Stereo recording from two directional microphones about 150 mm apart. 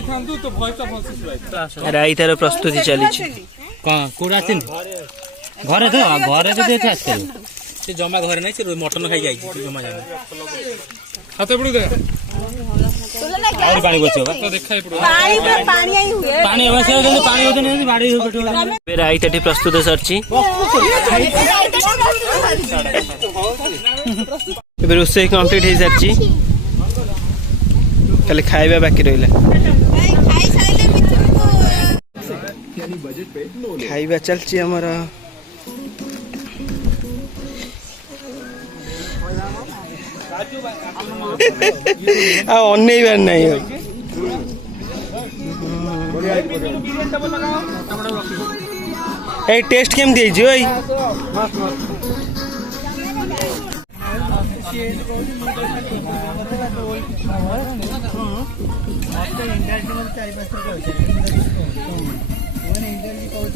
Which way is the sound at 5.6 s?
65° right (ahead or behind).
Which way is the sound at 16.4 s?
40° right (ahead or behind).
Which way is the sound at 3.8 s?
90° right.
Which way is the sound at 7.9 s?
90° right.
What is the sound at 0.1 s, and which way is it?
Speech, 40° left (ahead or behind).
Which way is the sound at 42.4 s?
Centre (ahead or behind).